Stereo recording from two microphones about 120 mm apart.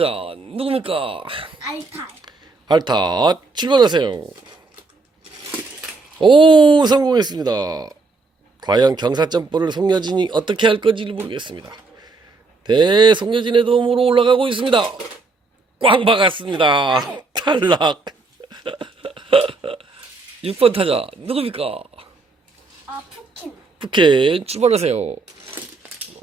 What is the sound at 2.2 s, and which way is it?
Speech, 35° right (ahead or behind).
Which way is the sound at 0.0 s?
50° right (ahead or behind).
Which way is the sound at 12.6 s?
40° right (ahead or behind).